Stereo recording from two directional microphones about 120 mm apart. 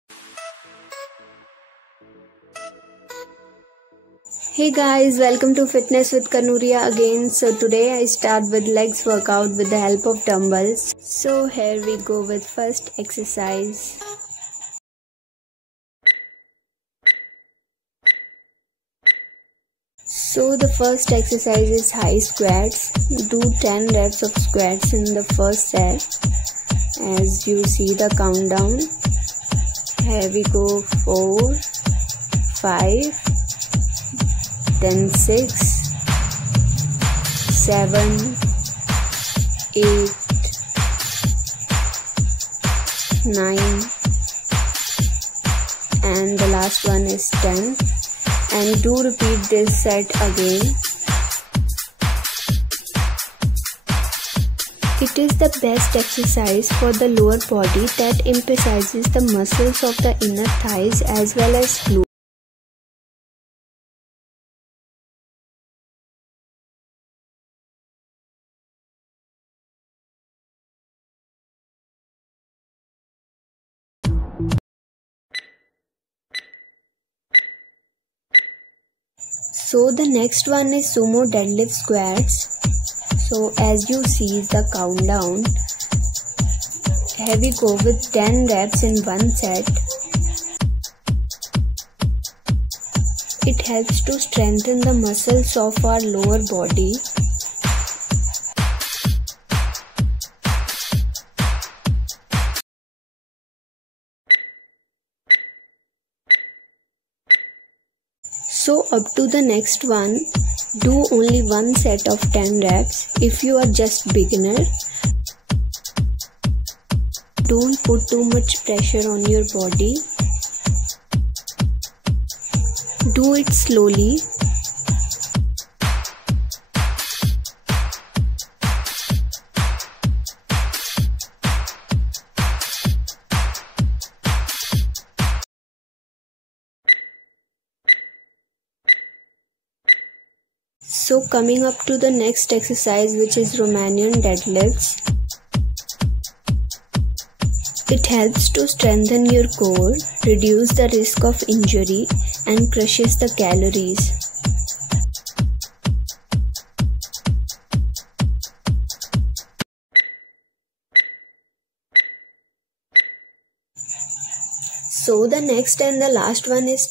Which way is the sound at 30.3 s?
15° right (ahead or behind).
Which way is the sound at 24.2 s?
35° right (ahead or behind).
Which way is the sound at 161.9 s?
40° left (ahead or behind).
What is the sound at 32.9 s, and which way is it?
Music, centre (ahead or behind).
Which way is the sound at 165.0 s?
35° right (ahead or behind).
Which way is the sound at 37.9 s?
5° right (ahead or behind).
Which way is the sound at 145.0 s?
Centre (ahead or behind).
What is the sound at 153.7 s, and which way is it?
Speech, centre (ahead or behind).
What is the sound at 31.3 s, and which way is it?
Music, 5° right (ahead or behind).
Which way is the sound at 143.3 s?
50° right (ahead or behind).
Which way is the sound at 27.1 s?
5° right (ahead or behind).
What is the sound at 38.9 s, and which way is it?
Music, centre (ahead or behind).